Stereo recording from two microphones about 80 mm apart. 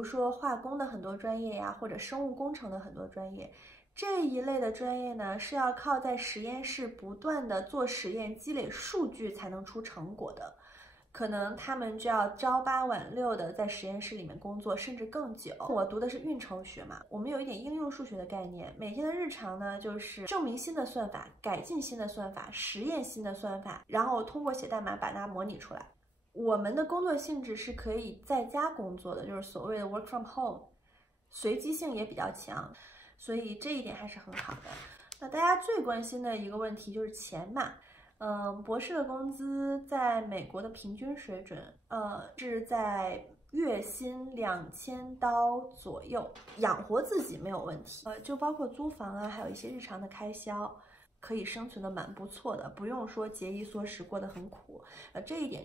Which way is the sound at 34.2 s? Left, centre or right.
Centre.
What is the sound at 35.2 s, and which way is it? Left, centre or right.
Speech, right.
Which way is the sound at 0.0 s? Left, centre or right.
Right.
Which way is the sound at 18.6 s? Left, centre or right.
Right.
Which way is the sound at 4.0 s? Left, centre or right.
Right.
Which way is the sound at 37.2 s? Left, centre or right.
Right.